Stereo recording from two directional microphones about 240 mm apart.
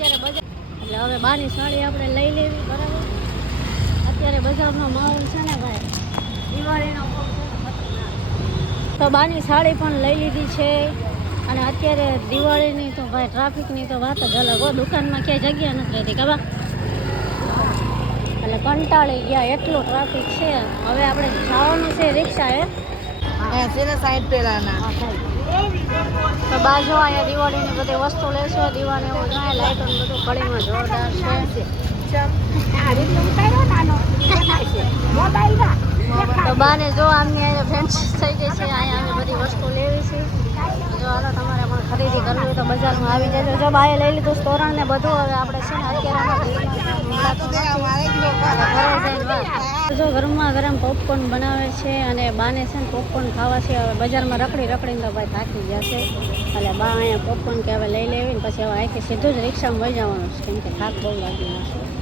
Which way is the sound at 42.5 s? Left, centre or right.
Centre.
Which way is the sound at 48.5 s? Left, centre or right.
Centre.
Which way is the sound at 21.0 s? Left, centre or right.
Centre.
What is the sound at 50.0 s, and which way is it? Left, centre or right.
Speech, centre.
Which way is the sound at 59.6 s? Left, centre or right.
Centre.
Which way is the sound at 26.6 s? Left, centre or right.
Centre.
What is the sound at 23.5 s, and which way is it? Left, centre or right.
Speech, centre.